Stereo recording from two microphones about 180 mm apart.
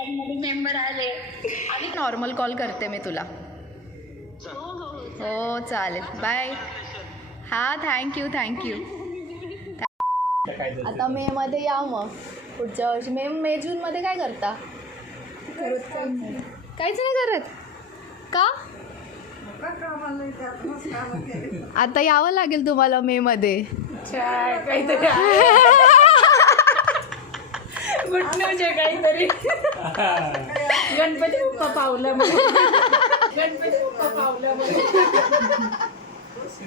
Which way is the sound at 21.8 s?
50° left (ahead or behind).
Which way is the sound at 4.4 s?
Centre (ahead or behind).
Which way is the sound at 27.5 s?
5° right (ahead or behind).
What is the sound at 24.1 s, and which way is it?
Speech, 10° left (ahead or behind).